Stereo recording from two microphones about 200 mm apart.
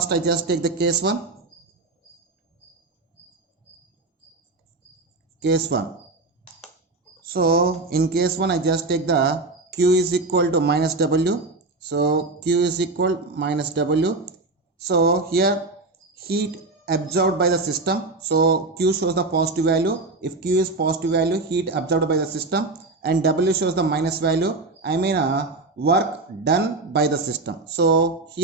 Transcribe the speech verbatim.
I just take the case one. Case one. So in case one I just take the Q is equal to minus W. So Q is equal minus W. So here heat absorbed by the system. So Q shows the positive value. If Q is positive value, heat absorbed by the system, and W shows the minus value. I mean uh, work done by the system. So here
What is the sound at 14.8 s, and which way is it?
Speech, 55° right (ahead or behind).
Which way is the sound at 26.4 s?
55° right (ahead or behind).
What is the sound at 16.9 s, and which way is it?
Speech, 55° right (ahead or behind).